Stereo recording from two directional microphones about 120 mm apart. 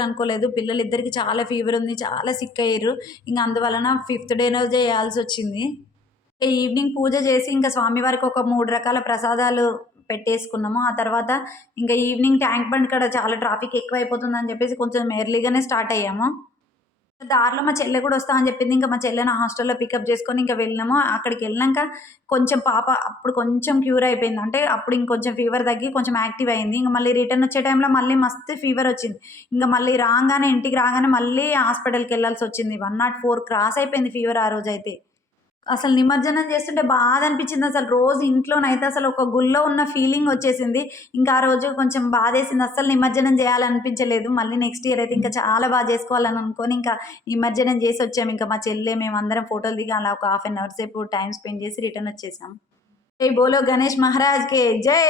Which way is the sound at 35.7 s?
35° left (ahead or behind).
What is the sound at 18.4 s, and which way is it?
A woman's voice, 25° left (ahead or behind).